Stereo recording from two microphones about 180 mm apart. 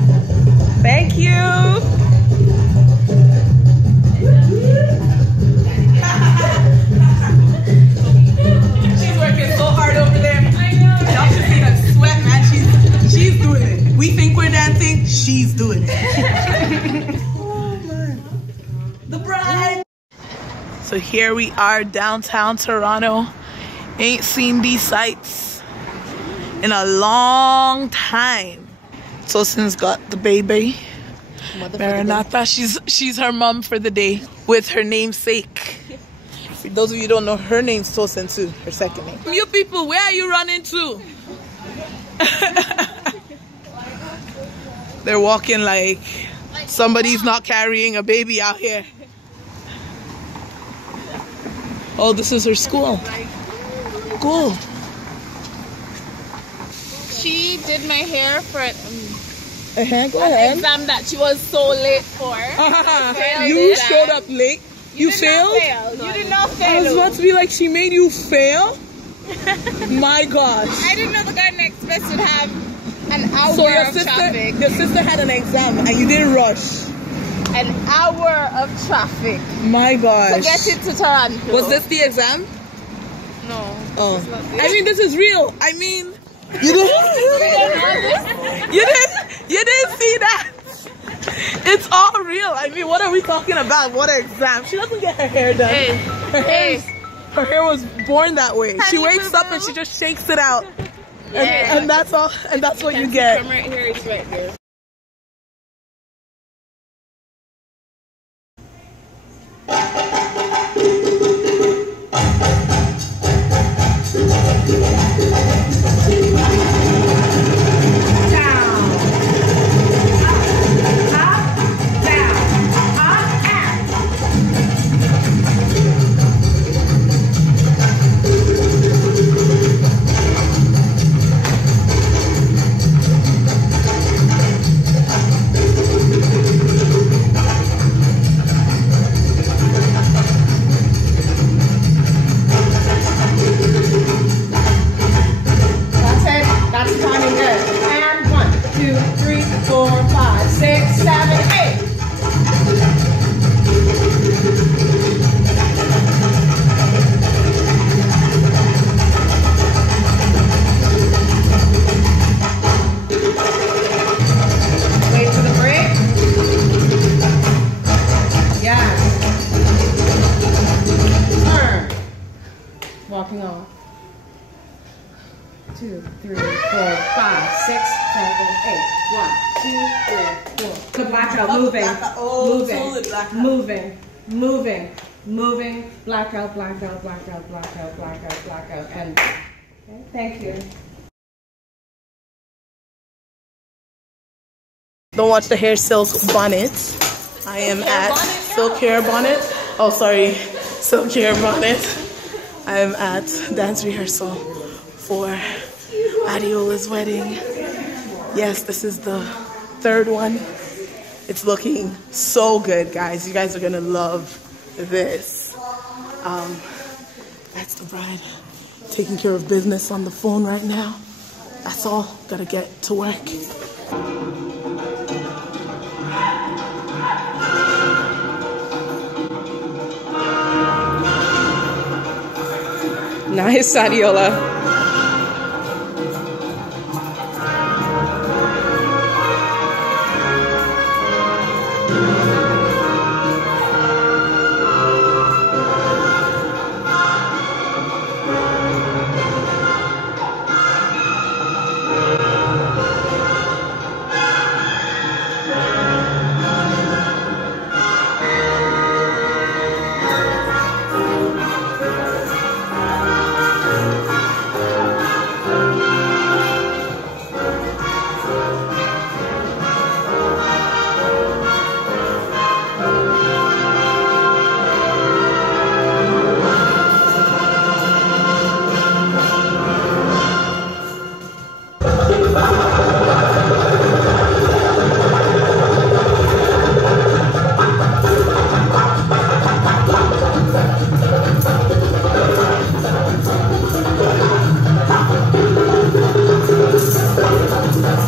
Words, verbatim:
Thank you. She's working so hard over there. I know. Y'all should see her sweat, man. She's she's doing it. We think we're dancing. She's doing it. Oh man. The bride. So here we are, downtown Toronto. Ain't seen these sights in a long time. Tosin's got the baby. Maranatha, she's she's her mom for the day with her namesake. For those of you who don't know, her name's Tosin too, her second name. You people, where are you running to? They're walking like somebody's not carrying a baby out here. Oh, this is her school. Cool. She did my hair for um, uh-huh, go an ahead. exam that she was so late for. Uh-huh. You showed up late. You, you failed? Fail. No, you did not fail. I was about to be like, she made you fail? My gosh. I didn't know the Garden Express would have an hour so your of sister, traffic. Your sister had an exam and you didn't rush. An hour of traffic. My gosh. To get it to Toronto. Was this the exam? No. Oh. I mean, this is real. I mean, you didn't. you didn't. You didn't see that. It's all real. I mean, what are we talking about? What an exam? She doesn't get her hair done. Hey. Her hair. Hey. Her hair was born that way. Honey, she wakes boo -boo. up and she just shakes it out, and, yeah. and that's all. And that's what you get. From right here, it's right there. Walking on. Two, three, four, five, six, seven, eight. One, two, three, four. Good blackout, moving, moving, moving, moving, moving. Blackout, blackout, blackout, blackout, blackout, blackout, and okay, thank you. Don't watch the hair silk bonnet. I am at Silk Hair Bonnet. Oh, sorry, Silk Hair Bonnet. I'm at dance rehearsal for Adiola's wedding. Yes, this is the third one. It's looking so good, guys. You guys are gonna love this. Um, that's the bride taking care of business on the phone right now. That's all. Gotta get to work. Nice, Adiola.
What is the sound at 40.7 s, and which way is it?
A man's voice, 35° left (ahead or behind).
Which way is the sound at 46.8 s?
25° left (ahead or behind).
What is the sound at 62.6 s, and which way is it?
Speech, 75° left (ahead or behind).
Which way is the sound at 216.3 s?
5° right (ahead or behind).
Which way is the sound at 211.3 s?
Centre (ahead or behind).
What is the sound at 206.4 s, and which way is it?
Speech, centre (ahead or behind).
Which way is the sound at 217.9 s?
35° left (ahead or behind).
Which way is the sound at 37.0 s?
10° left (ahead or behind).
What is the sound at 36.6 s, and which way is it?
Speech, 30° left (ahead or behind).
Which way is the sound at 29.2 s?
Centre (ahead or behind).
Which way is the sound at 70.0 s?
70° left (ahead or behind).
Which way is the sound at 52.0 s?
50° left (ahead or behind).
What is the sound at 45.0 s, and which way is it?
Speech, 25° left (ahead or behind).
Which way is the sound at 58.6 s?
5° right (ahead or behind).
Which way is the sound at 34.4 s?
15° left (ahead or behind).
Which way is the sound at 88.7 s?
Centre (ahead or behind).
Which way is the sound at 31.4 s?
5° right (ahead or behind).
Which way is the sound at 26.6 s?
10° left (ahead or behind).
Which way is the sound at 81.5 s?
60° left (ahead or behind).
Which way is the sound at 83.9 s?
65° left (ahead or behind).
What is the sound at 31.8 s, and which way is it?
Speech, 10° right (ahead or behind).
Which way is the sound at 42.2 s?
35° left (ahead or behind).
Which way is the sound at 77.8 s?
35° left (ahead or behind).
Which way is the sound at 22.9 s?
5° left (ahead or behind).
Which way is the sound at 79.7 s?
65° left (ahead or behind).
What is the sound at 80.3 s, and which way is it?
Speech, 30° left (ahead or behind).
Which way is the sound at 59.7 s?
60° left (ahead or behind).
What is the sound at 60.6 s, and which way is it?
Speech, centre (ahead or behind).